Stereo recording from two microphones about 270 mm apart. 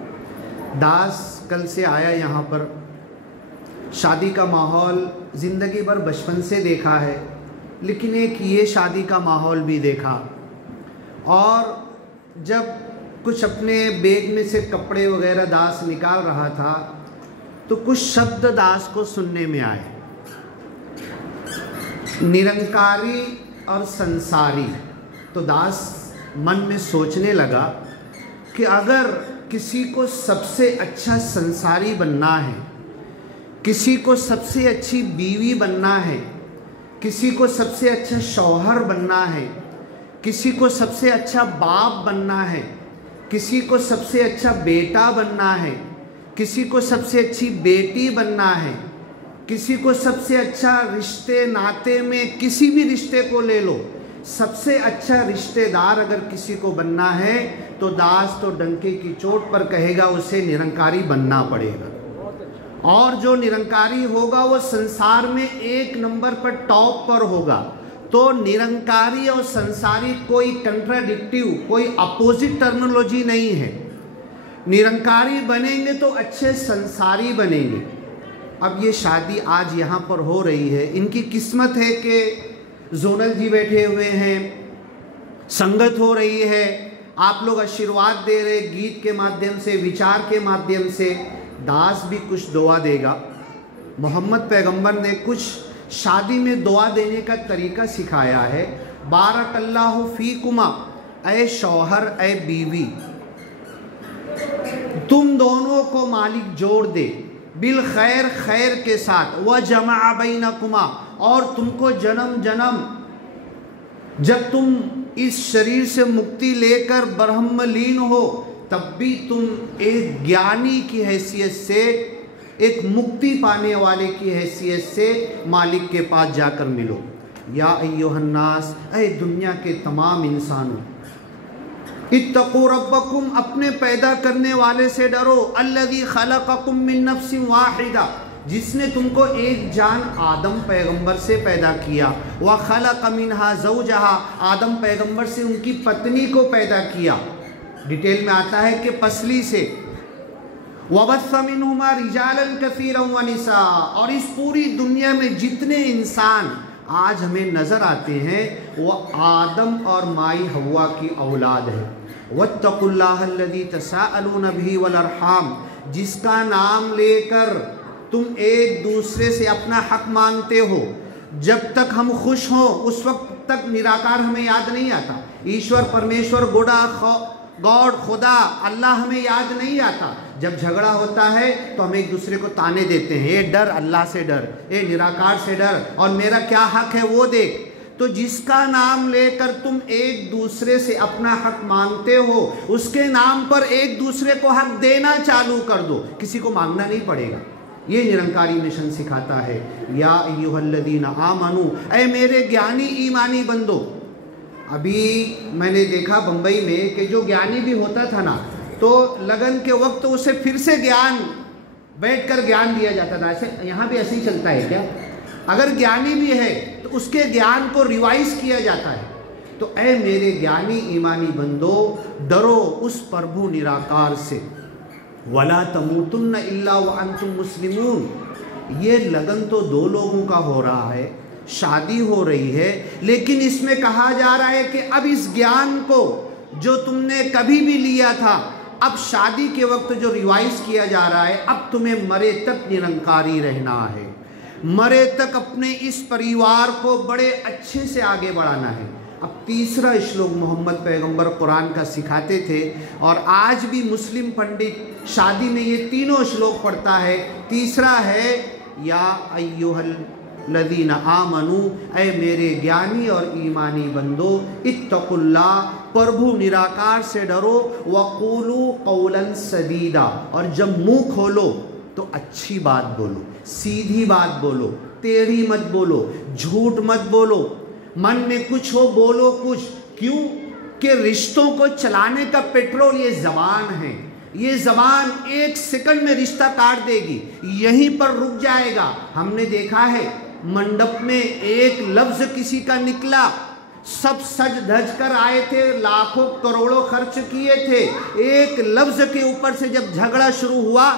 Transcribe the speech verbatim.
दास कल से आया यहाँ पर, शादी का माहौल ज़िंदगी भर बचपन से देखा है, लेकिन एक ये शादी का माहौल भी देखा। और जब कुछ अपने बैग में से कपड़े वगैरह दास निकाल रहा था तो कुछ शब्द दास को सुनने में आए, निरंकारी और संसारी। तो दास मन में सोचने लगा कि अगर किसी को सबसे अच्छा संसारी बनना है, किसी को सबसे अच्छी बीवी बनना है, किसी को सबसे अच्छा शौहर बनना है, किसी को सबसे अच्छा बाप बनना है, किसी को सबसे अच्छा बेटा बनना है, किसी को सबसे अच्छी बेटी बनना है, किसी को सबसे अच्छा रिश्ते नाते में किसी भी रिश्ते को ले लो, सबसे अच्छा रिश्तेदार अगर किसी को बनना है तो दास तो डंके की चोट पर कहेगा उसे निरंकारी बनना पड़ेगा। और जो निरंकारी होगा वो संसार में एक नंबर पर टॉप पर होगा। तो निरंकारी और संसारी कोई कंट्राडिक्टिव, कोई अपोजिट टर्मिनोलॉजी नहीं है। निरंकारी बनेंगे तो अच्छे संसारी बनेंगे। अब ये शादी आज यहाँ पर हो रही है, इनकी किस्मत है कि जोनल जी बैठे हुए हैं, संगत हो रही है, आप लोग आशीर्वाद दे रहे, गीत के माध्यम से, विचार के माध्यम से। दास भी कुछ दुआ देगा। मोहम्मद पैगंबर ने कुछ शादी में दुआ देने का तरीका सिखाया है। बारकल्लाहु फीकुमा, ऐ शौहर ऐ बीवी, तुम दोनों को मालिक जोड़ दे, बिल खैर खैर के साथ, व जमा बैनकुमा, और तुमको जन्म जन्म जब तुम इस शरीर से मुक्ति लेकर ब्रह्मलीन हो तब भी तुम एक ज्ञानी की हैसियत से, एक मुक्ति पाने वाले की हैसियत से मालिक के पास जाकर मिलो। या अय्युहन्नास, ऐ दुनिया के तमाम इंसानों, इत्तक़ू रब्बकुम, अपने पैदा करने वाले से डरो, अल्लज़ी खलक़कुम मिन नफ्सिन वाहिदा, जिसने तुमको एक जान आदम पैगंबर से पैदा किया, व खलक़ मिनहा ज़ौजहा, आदम पैगंबर से उनकी पत्नी को पैदा किया। डिटेल में आता है कि पसली से, वबस्स मिनहुमा रिजालन कसीरन व निसा, और इस पूरी दुनिया में जितने इंसान आज हमें नज़र आते हैं वो आदम और माई हव्वा की औलाद है। वत्तकुल्लाह अल्लज़ी तसाअलून बिही वल अरहाम, जिसका नाम लेकर तुम एक दूसरे से अपना हक मांगते हो, जब तक हम खुश हों उस वक्त तक निराकार हमें याद नहीं आता। ईश्वर, परमेश्वर, गोड़ा, गॉड, खुदा, अल्लाह हमें याद नहीं आता। जब झगड़ा होता है तो हम एक दूसरे को ताने देते हैं, ये डर, अल्लाह से डर, ये निराकार से डर, और मेरा क्या हक है वो देख। तो जिसका नाम लेकर तुम एक दूसरे से अपना हक मांगते हो, उसके नाम पर एक दूसरे को हक देना चालू कर दो, किसी को मांगना नहीं पड़ेगा। ये निरंकारी मिशन सिखाता है। या अय्युहल्लज़ीना आमनू, ऐ मेरे ज्ञानी ईमानी बंदो। अभी मैंने देखा बम्बई में कि जो ज्ञानी भी होता था ना, तो लगन के वक्त तो उसे फिर से ज्ञान बैठकर ज्ञान दिया जाता था। ऐसे यहाँ भी ऐसे ही चलता है क्या? अगर ज्ञानी भी है तो उसके ज्ञान को रिवाइज किया जाता है। तो ऐ मेरे ज्ञानी ईमानी बंदो, डरो उस प्रभु निराकार से। वला तमूतुन्न इल्ला व अंतुम मुस्लिमून। ये लगन तो दो लोगों का हो रहा है, शादी हो रही है, लेकिन इसमें कहा जा रहा है कि अब इस ज्ञान को जो तुमने कभी भी लिया था, अब शादी के वक्त जो रिवाइज किया जा रहा है, अब तुम्हें मरे तक निरंकारी रहना है, मरे तक अपने इस परिवार को बड़े अच्छे से आगे बढ़ाना है। अब तीसरा श्लोक मोहम्मद पैगंबर कुरान का सिखाते थे, और आज भी मुस्लिम पंडित शादी में ये तीनों श्लोक पढ़ता है। तीसरा है या अय्युहल लज़ीना आमनू, ऐ मेरे ज्ञानी और ईमानी बंदो, इत्तकुल्लाह, प्रभु निराकार से डरो, वक़ूलू क़ौलन सदीदा, और जब मुँह खोलो तो अच्छी बात बोलो, सीधी बात बोलो, टेढ़ी मत बोलो, झूठ मत बोलो, मन में कुछ हो बोलो कुछ। क्यों कि रिश्तों को चलाने का पेट्रोल ये ज़बान है। ये ज़बान एक सेकंड में रिश्ता काट देगी, यहीं पर रुक जाएगा। हमने देखा है मंडप में एक लफ्ज़ किसी का निकला, सब सज धज कर आए थे, लाखों करोड़ों खर्च किए थे, एक लफ्ज़ के ऊपर से जब झगड़ा शुरू हुआ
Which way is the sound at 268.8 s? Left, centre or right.
Left.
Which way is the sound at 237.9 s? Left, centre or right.
Left.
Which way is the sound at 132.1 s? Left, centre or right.
Left.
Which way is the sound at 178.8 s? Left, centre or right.
Left.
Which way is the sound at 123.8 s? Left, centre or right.
Left.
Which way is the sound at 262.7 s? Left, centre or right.
Left.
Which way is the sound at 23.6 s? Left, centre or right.
Left.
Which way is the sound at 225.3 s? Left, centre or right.
Left.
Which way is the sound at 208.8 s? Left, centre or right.
Left.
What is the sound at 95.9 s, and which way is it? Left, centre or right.
A man's voice, left.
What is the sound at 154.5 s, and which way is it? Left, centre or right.
A man's voice, left.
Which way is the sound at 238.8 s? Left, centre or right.
Left.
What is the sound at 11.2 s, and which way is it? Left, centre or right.
Speech, left.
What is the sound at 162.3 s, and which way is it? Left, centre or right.
A man's voice, left.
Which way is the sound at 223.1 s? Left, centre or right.
Left.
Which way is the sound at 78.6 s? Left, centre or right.
Left.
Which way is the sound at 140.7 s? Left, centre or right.
Left.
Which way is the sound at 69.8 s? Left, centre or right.
Left.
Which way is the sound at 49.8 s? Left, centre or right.
Left.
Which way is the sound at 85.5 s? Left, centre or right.
Left.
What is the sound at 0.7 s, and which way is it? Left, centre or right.
A man's voice, left.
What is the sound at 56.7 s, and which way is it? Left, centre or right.
A man's voice, left.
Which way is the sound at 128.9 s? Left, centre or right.
Left.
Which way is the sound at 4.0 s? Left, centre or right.
Left.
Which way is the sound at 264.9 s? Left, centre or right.
Left.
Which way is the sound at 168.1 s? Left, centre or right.
Left.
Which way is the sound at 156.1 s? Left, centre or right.
Left.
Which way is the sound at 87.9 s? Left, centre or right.
Left.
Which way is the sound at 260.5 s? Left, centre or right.
Left.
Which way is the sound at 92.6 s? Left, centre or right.
Left.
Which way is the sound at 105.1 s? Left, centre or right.
Left.